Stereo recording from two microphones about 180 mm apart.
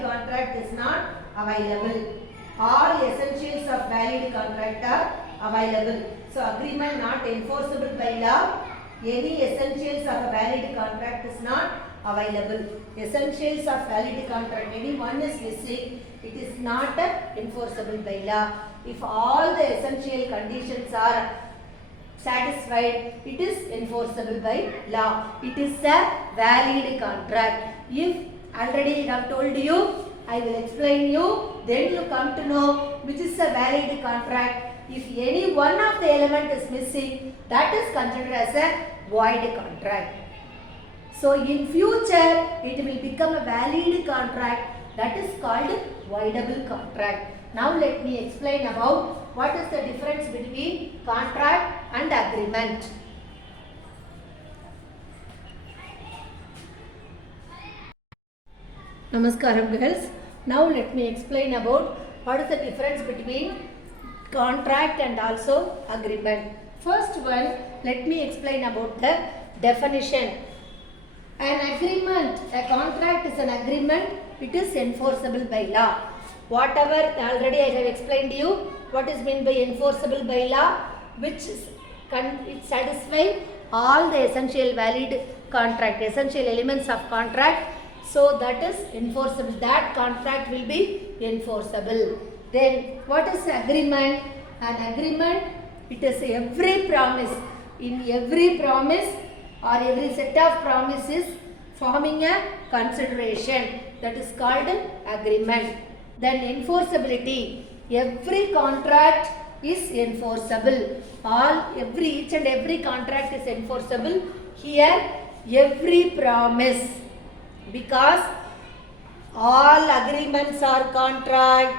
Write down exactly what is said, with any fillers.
contract is not available. All essentials of valid contract are available. So agreement not enforceable by law. Any essentials of a valid contract is not available. Essentials of valid contract, any one is missing, it is not enforceable by law. If all the essential conditions are satisfied, it is enforceable by law. It is a valid contract. If already I have told you, I will explain you, then you come to know which is a valid contract. If any one of the element is missing, that is considered as a void contract. So in future, it will become a valid contract, that is called voidable contract. Now let me explain about what is the difference between contract and agreement. Namaskaram girls. Now let me explain about what is the difference between contract and also agreement. First one, let me explain about the definition. An agreement, a contract is an agreement, it is enforceable by law. Whatever already I have explained to you, what is meant by enforceable by law, which is it satisfies all the essential valid contract, essential elements of contract. So that is enforceable, that contract will be enforceable. Then what is agreement? An agreement, it is every promise. In every promise or every set of promises forming a consideration, that is called agreement. Then enforceability, every contract is enforceable. All every each and every contract is enforceable. Here every promise, because all agreements are contract,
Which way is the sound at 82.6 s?
35° left (ahead or behind).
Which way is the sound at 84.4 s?
Centre (ahead or behind).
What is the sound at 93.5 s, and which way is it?
A woman's voice, 55° left (ahead or behind).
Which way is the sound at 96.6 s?
55° left (ahead or behind).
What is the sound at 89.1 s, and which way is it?
A woman's voice, 35° left (ahead or behind).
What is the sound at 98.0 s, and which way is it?
A woman's voice, 55° left (ahead or behind).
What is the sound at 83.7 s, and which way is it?
A woman's voice, 20° left (ahead or behind).